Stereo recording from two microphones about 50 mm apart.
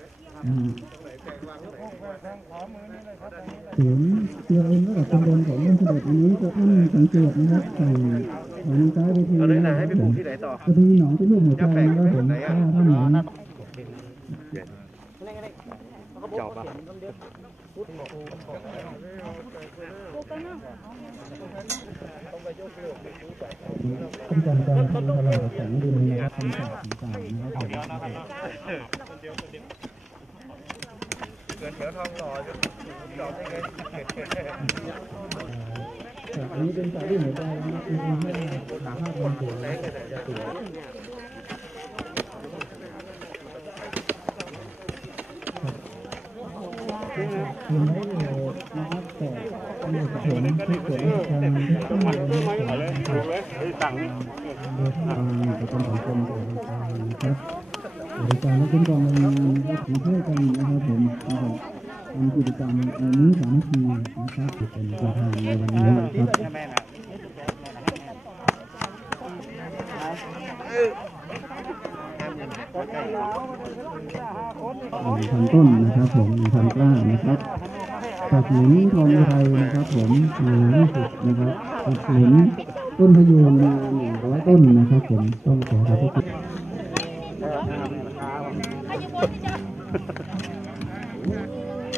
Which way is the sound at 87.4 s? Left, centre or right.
Centre.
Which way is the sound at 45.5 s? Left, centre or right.
Centre.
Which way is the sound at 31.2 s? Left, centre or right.
Centre.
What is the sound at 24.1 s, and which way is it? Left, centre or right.
Speech, centre.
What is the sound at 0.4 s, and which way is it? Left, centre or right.
Speech, centre.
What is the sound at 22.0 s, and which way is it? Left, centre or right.
Speech, centre.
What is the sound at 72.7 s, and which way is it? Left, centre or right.
Speech, centre.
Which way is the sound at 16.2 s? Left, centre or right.
Centre.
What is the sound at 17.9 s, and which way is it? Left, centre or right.
Boat, centre.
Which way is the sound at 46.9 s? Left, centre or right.
Centre.